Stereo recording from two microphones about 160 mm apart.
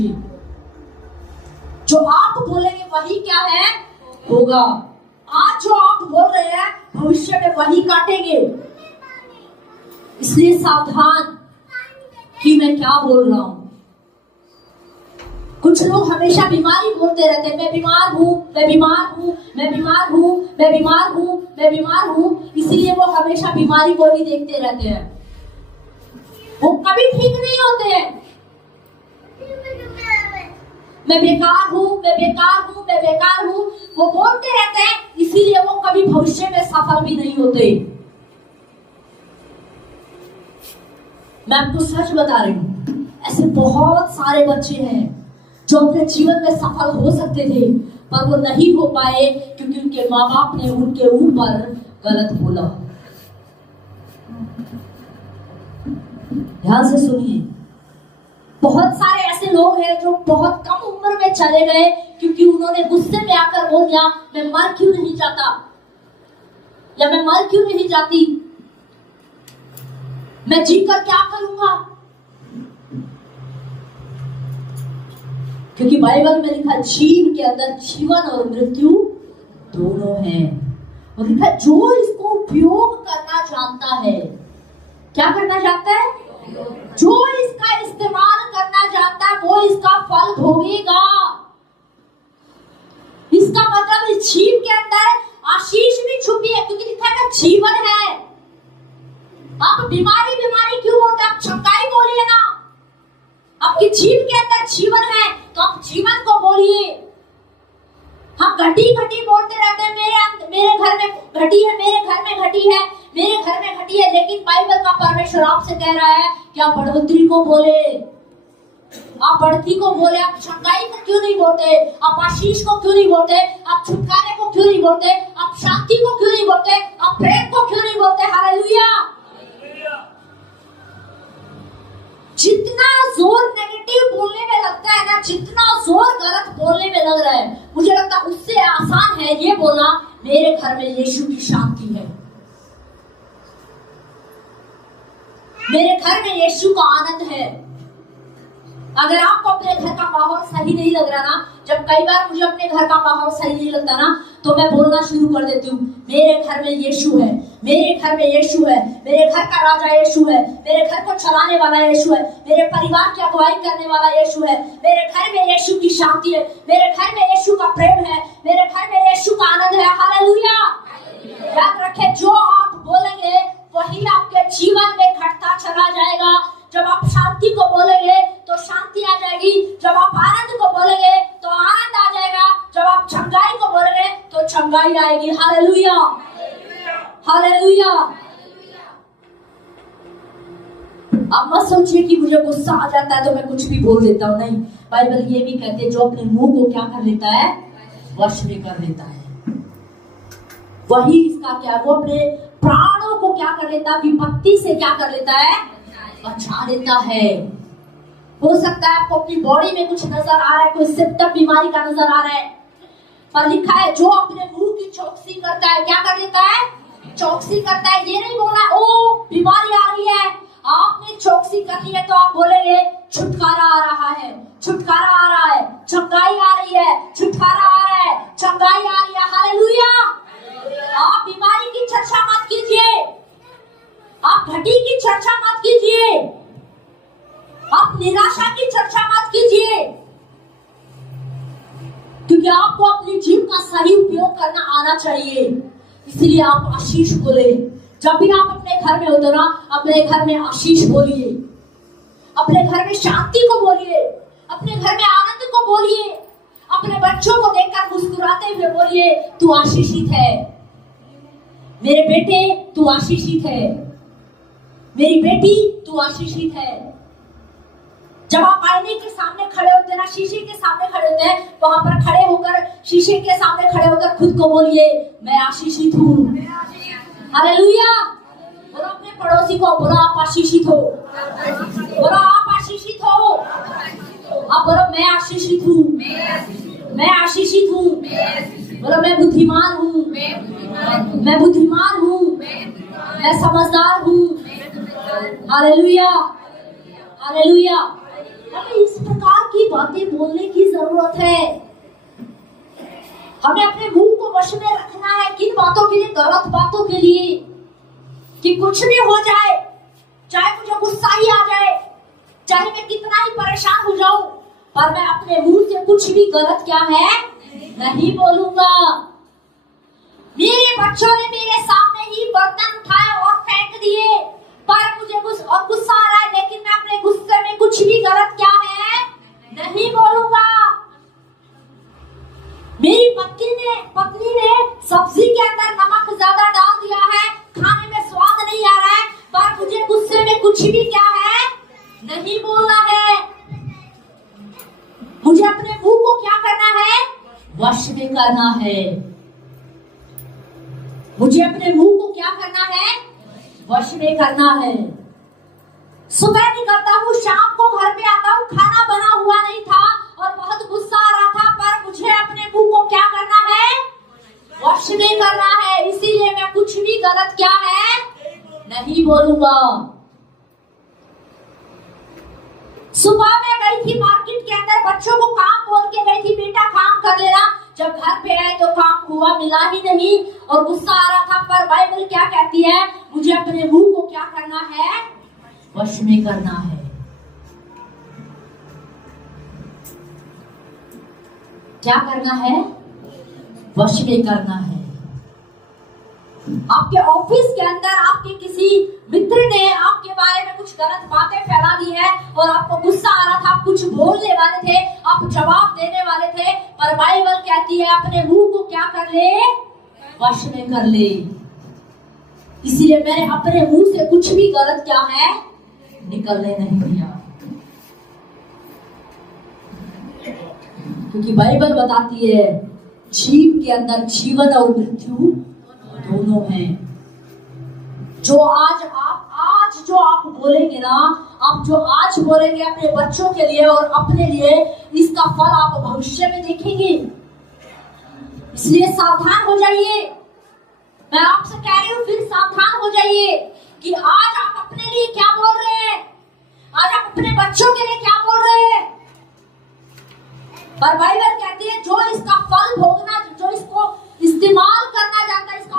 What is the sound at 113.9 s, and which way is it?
Female singing, 30° right (ahead or behind).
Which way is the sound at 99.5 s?
30° right (ahead or behind).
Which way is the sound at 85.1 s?
30° right (ahead or behind).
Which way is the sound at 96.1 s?
35° right (ahead or behind).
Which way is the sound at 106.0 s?
30° right (ahead or behind).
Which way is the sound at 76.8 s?
35° right (ahead or behind).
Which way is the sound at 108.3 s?
30° right (ahead or behind).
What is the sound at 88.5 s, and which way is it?
Speech, 30° right (ahead or behind).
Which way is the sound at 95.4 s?
30° right (ahead or behind).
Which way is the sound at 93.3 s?
35° right (ahead or behind).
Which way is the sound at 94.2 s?
30° right (ahead or behind).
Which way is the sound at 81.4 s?
35° right (ahead or behind).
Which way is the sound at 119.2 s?
30° right (ahead or behind).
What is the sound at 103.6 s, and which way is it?
A woman's voice, 30° right (ahead or behind).